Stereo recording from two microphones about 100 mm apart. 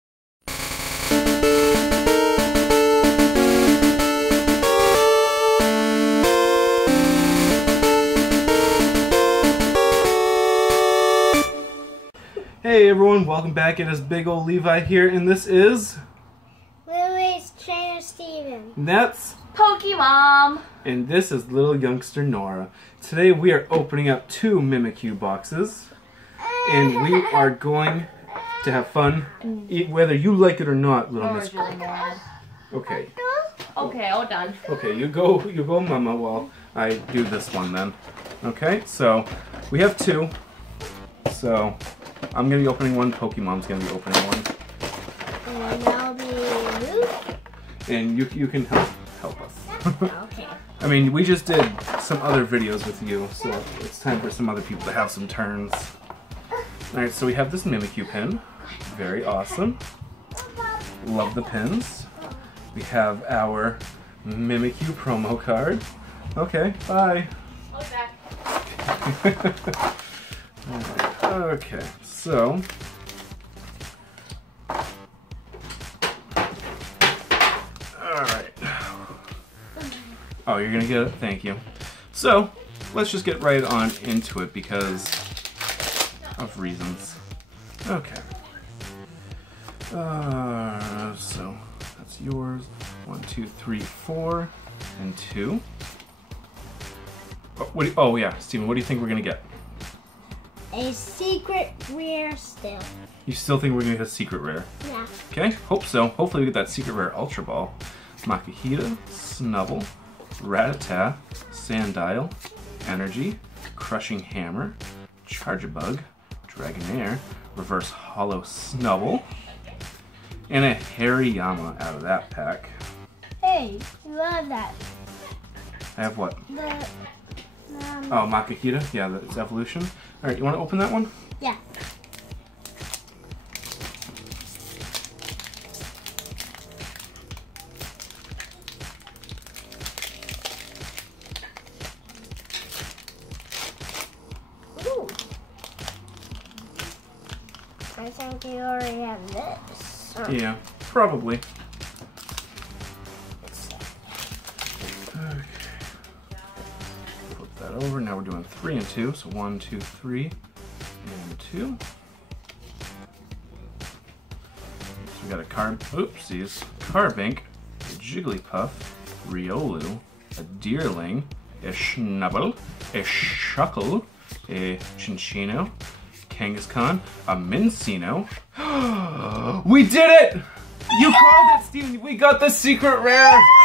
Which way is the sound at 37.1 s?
30° right (ahead or behind).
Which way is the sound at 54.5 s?
Centre (ahead or behind).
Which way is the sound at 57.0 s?
15° right (ahead or behind).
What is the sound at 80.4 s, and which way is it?
Music, 15° right (ahead or behind).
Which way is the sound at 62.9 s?
25° right (ahead or behind).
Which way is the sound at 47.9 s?
5° left (ahead or behind).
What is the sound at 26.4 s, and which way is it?
A child's voice, 25° right (ahead or behind).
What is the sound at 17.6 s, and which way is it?
Child singing, 75° left (ahead or behind).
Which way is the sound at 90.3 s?
15° right (ahead or behind).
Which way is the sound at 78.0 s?
15° right (ahead or behind).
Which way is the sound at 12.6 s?
5° right (ahead or behind).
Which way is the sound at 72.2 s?
15° right (ahead or behind).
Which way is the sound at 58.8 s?
5° right (ahead or behind).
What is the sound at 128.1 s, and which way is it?
Speech, 25° right (ahead or behind).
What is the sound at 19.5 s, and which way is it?
Female singing, 35° left (ahead or behind).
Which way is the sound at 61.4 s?
25° right (ahead or behind).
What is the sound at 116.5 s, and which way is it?
Speech, centre (ahead or behind).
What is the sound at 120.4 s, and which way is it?
Speech, centre (ahead or behind).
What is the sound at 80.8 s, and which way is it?
Speech, centre (ahead or behind).